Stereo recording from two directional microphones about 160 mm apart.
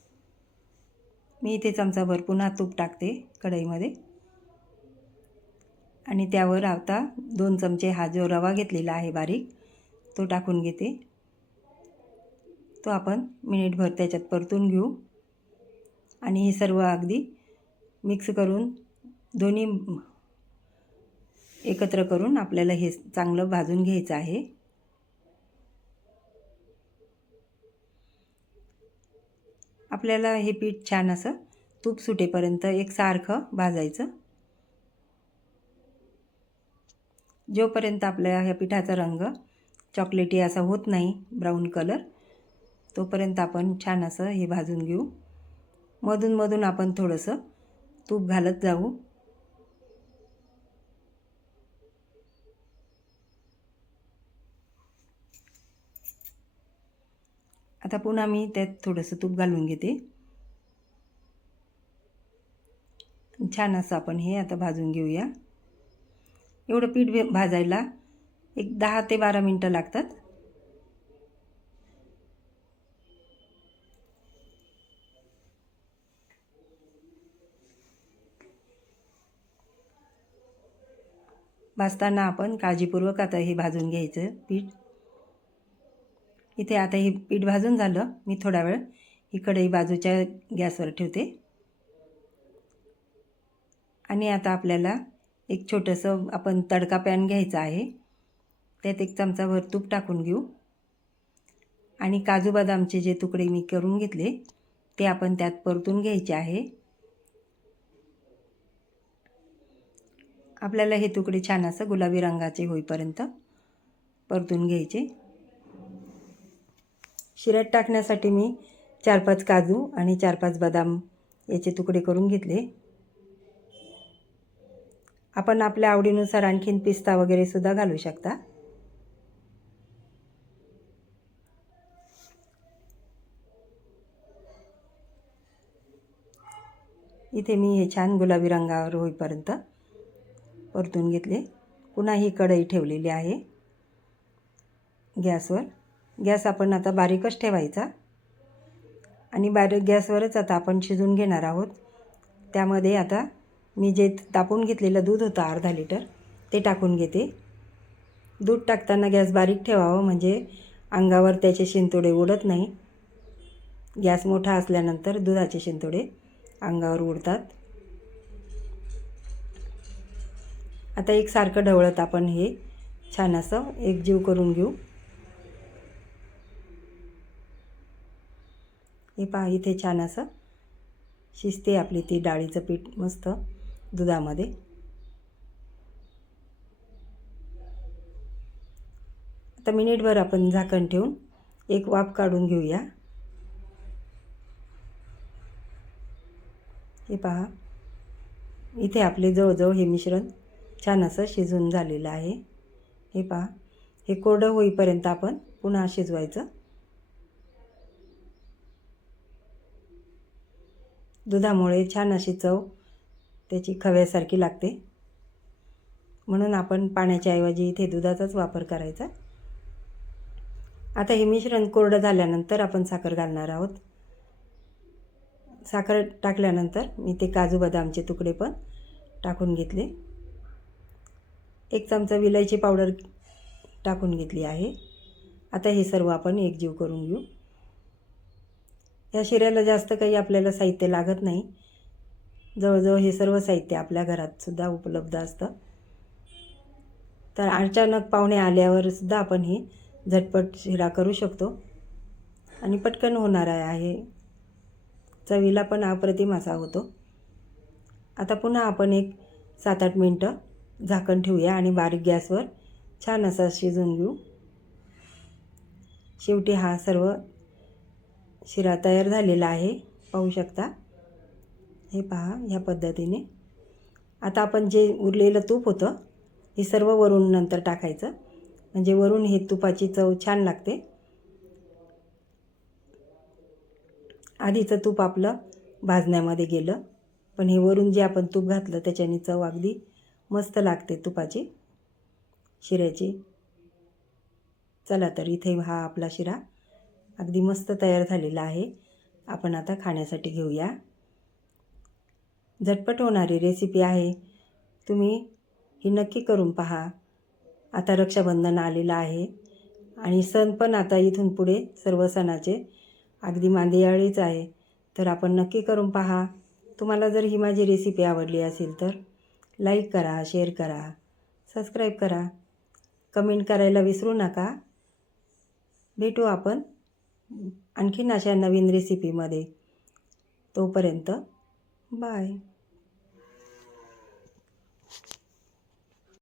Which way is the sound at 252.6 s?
15° left (ahead or behind).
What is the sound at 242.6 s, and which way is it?
Speech, 15° left (ahead or behind).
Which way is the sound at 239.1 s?
20° left (ahead or behind).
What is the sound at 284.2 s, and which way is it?
Speech, 20° left (ahead or behind).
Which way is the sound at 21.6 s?
5° left (ahead or behind).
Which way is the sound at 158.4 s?
15° left (ahead or behind).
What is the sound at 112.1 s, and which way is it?
Speech, centre (ahead or behind).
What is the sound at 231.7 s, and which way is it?
Speech, 20° left (ahead or behind).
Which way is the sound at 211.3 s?
15° left (ahead or behind).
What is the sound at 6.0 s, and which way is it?
Speech, 5° left (ahead or behind).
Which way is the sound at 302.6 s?
20° left (ahead or behind).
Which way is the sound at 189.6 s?
15° left (ahead or behind).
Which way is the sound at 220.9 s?
20° left (ahead or behind).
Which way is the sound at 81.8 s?
5° left (ahead or behind).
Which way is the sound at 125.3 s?
10° left (ahead or behind).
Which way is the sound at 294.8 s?
20° left (ahead or behind).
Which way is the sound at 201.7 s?
20° left (ahead or behind).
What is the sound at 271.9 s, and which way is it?
Speech, 20° left (ahead or behind).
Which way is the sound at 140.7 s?
5° left (ahead or behind).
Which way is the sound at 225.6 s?
20° left (ahead or behind).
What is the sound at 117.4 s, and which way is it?
A woman's voice, 20° left (ahead or behind).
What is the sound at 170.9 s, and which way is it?
Speech, 15° left (ahead or behind).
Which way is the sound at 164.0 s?
15° left (ahead or behind).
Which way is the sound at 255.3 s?
15° left (ahead or behind).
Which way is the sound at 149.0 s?
5° left (ahead or behind).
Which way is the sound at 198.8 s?
20° left (ahead or behind).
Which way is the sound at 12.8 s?
5° left (ahead or behind).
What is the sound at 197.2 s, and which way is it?
Speech, 20° left (ahead or behind).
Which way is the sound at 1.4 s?
5° left (ahead or behind).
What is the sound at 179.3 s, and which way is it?
Speech, 15° left (ahead or behind).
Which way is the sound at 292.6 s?
15° left (ahead or behind).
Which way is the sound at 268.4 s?
20° left (ahead or behind).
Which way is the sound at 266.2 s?
20° left (ahead or behind).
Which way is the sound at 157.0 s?
15° left (ahead or behind).